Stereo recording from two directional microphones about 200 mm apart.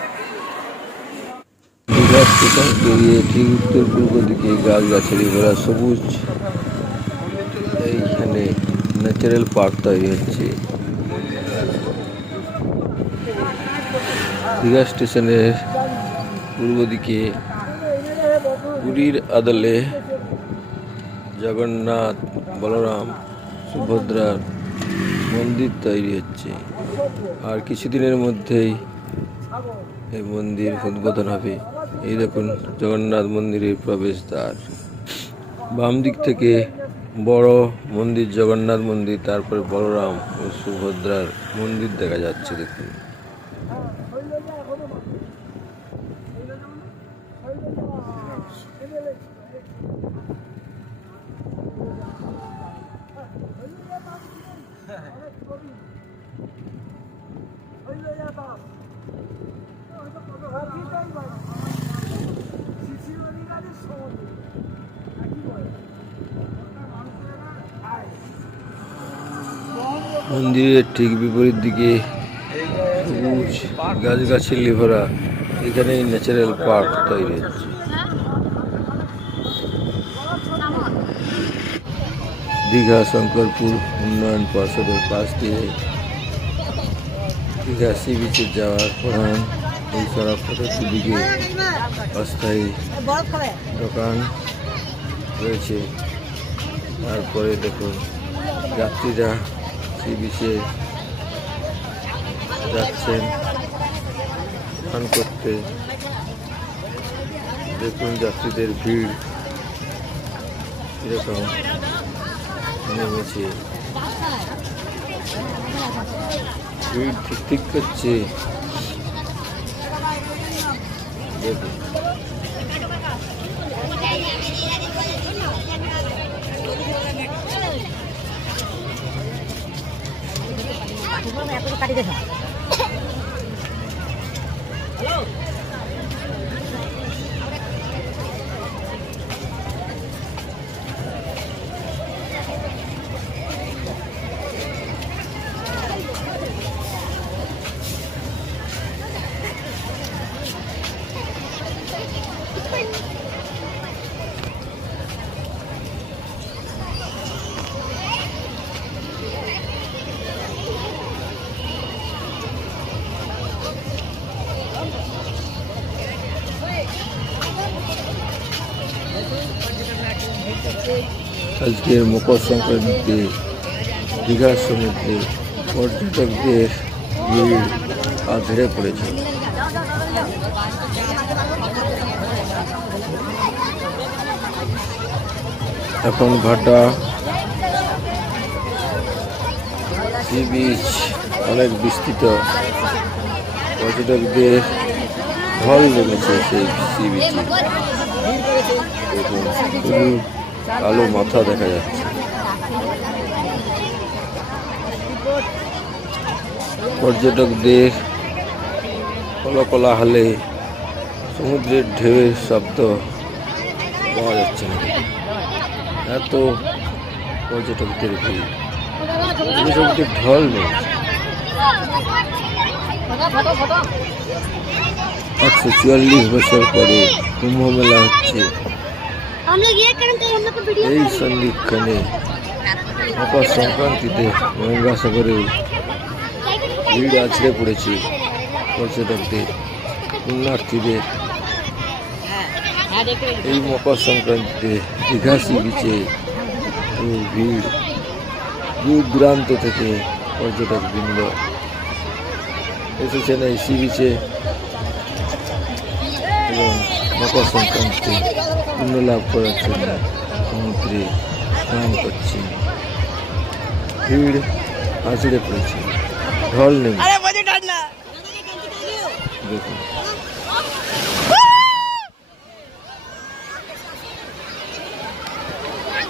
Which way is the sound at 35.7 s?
Centre (ahead or behind).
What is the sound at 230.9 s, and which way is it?
Speech, centre (ahead or behind).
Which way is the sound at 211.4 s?
Centre (ahead or behind).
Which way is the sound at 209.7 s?
Centre (ahead or behind).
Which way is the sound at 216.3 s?
30° right (ahead or behind).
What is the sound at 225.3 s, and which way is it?
Speech, 15° right (ahead or behind).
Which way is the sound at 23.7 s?
Centre (ahead or behind).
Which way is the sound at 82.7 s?
Centre (ahead or behind).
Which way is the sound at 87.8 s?
Centre (ahead or behind).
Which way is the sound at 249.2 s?
Centre (ahead or behind).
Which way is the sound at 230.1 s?
30° right (ahead or behind).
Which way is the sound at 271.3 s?
10° left (ahead or behind).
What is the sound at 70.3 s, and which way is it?
Speech, centre (ahead or behind).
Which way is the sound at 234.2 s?
Centre (ahead or behind).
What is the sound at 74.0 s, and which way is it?
Speech, centre (ahead or behind).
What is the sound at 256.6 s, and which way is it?
Speech, 25° left (ahead or behind).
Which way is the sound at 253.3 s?
Centre (ahead or behind).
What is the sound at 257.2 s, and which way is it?
Speech, 5° left (ahead or behind).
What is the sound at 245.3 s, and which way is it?
Speech, centre (ahead or behind).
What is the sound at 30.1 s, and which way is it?
A man's voice, centre (ahead or behind).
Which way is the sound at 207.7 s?
Centre (ahead or behind).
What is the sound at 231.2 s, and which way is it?
Speech, 10° right (ahead or behind).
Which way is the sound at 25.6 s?
Centre (ahead or behind).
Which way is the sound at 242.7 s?
30° left (ahead or behind).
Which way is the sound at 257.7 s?
25° left (ahead or behind).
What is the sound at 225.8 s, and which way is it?
Speech, centre (ahead or behind).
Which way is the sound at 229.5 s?
25° right (ahead or behind).